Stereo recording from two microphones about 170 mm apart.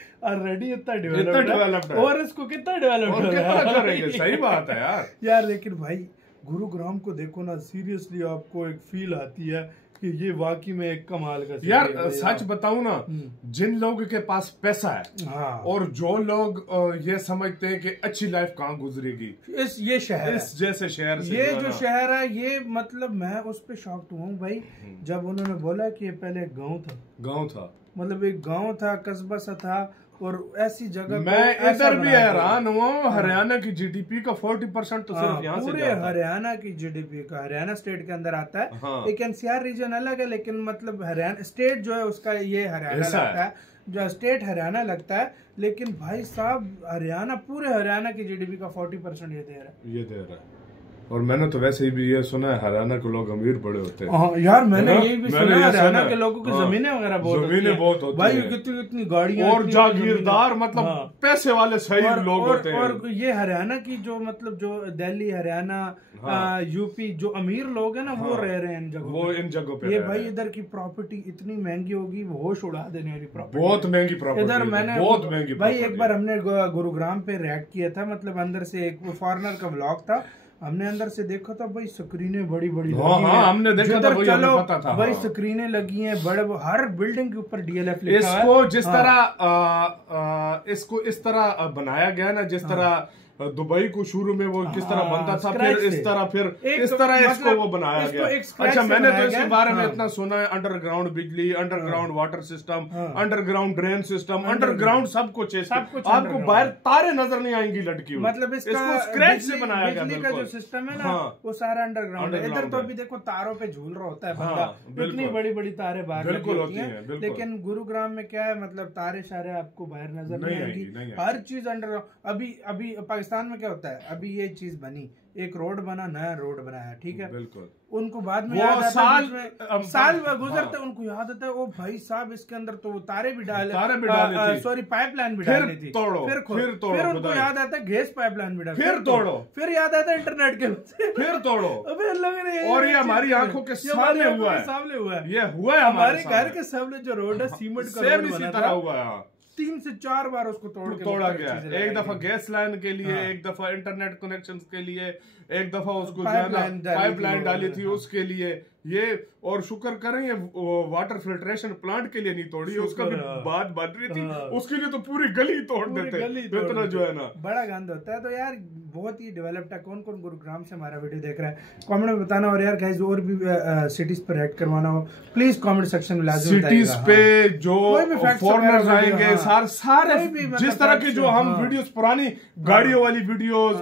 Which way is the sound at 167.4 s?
15° right (ahead or behind).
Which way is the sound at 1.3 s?
30° left (ahead or behind).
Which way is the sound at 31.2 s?
25° left (ahead or behind).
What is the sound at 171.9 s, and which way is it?
A man's voice, 15° right (ahead or behind).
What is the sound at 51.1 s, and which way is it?
A man's voice, 25° left (ahead or behind).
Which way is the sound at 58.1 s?
20° right (ahead or behind).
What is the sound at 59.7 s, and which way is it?
A man's voice, 20° left (ahead or behind).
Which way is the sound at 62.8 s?
10° right (ahead or behind).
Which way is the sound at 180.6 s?
25° left (ahead or behind).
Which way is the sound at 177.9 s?
15° right (ahead or behind).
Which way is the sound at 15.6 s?
35° left (ahead or behind).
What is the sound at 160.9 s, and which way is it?
A man's voice, 25° left (ahead or behind).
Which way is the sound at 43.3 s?
15° right (ahead or behind).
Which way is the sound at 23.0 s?
20° right (ahead or behind).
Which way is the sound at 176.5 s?
30° left (ahead or behind).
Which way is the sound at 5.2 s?
20° right (ahead or behind).